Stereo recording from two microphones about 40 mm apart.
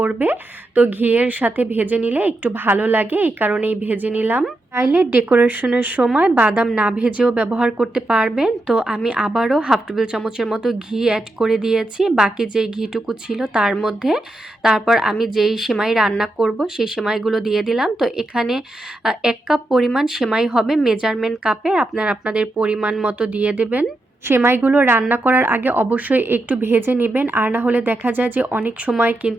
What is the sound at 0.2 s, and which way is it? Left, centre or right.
A woman's voice, right.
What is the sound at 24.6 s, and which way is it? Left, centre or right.
Speech, right.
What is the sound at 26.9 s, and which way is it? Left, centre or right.
Speech, right.